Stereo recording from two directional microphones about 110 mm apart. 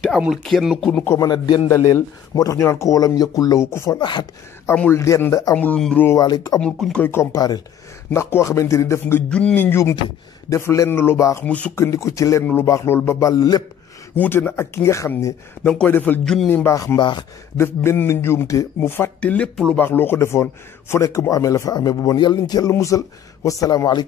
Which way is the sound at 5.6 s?
10° left (ahead or behind).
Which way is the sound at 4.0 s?
45° left (ahead or behind).